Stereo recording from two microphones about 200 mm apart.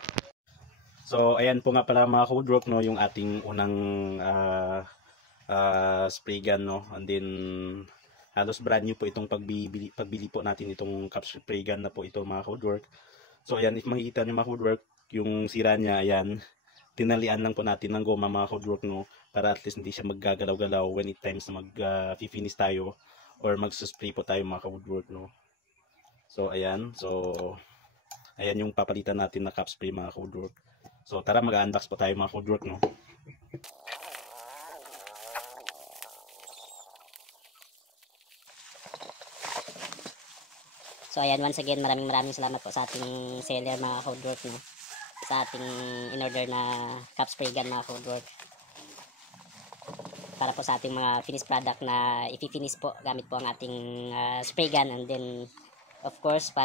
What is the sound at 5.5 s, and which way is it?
Speech, 55° left (ahead or behind).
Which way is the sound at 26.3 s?
55° left (ahead or behind).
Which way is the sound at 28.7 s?
55° left (ahead or behind).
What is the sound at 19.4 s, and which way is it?
Speech, 55° left (ahead or behind).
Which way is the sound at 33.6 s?
Centre (ahead or behind).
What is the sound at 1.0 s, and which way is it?
Speech, 50° left (ahead or behind).